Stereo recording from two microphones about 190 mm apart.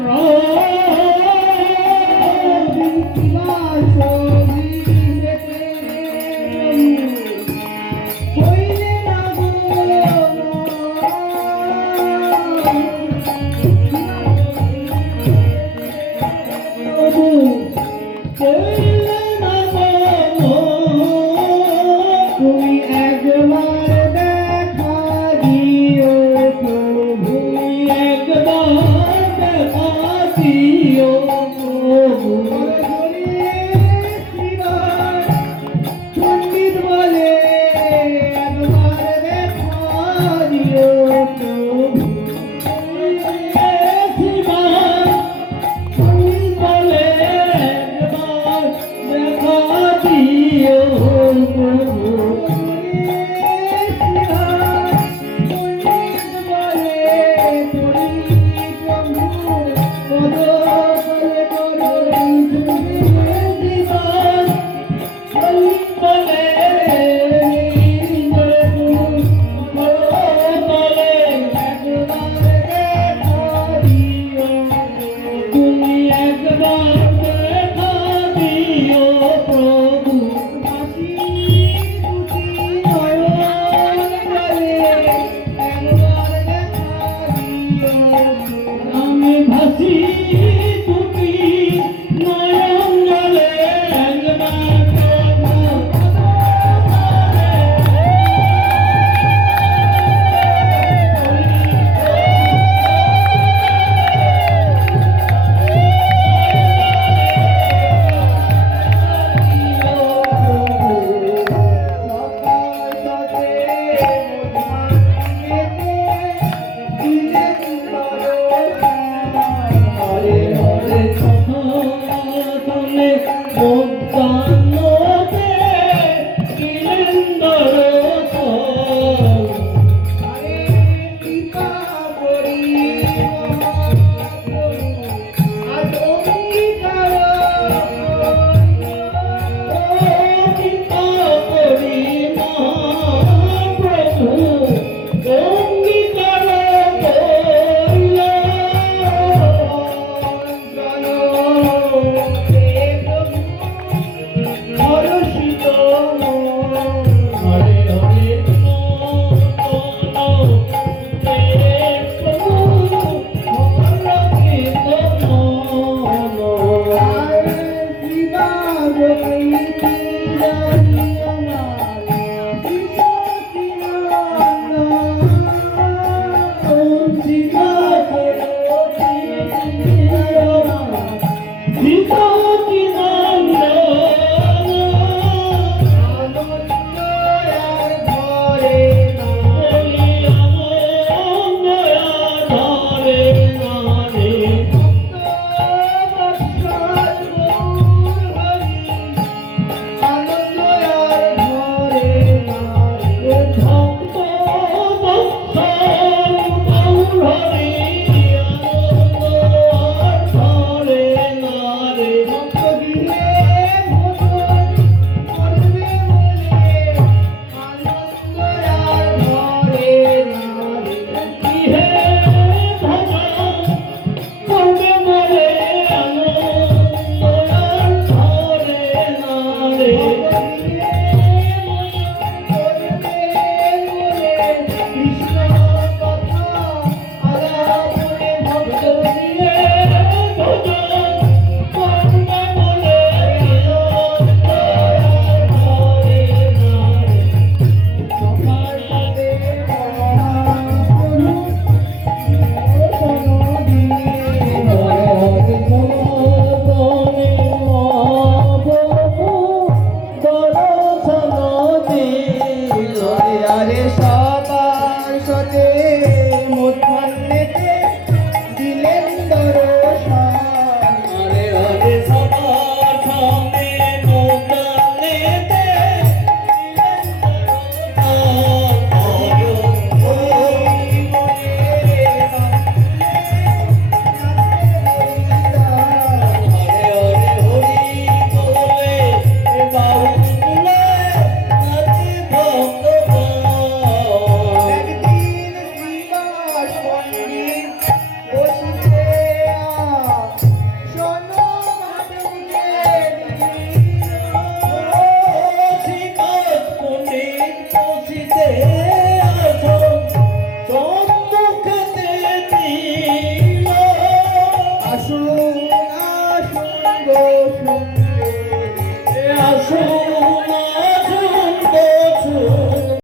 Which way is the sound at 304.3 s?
45° right (ahead or behind).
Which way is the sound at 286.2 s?
45° right (ahead or behind).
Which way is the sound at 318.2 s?
60° right (ahead or behind).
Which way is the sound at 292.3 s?
50° right (ahead or behind).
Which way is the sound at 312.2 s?
55° right (ahead or behind).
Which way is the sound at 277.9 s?
55° right (ahead or behind).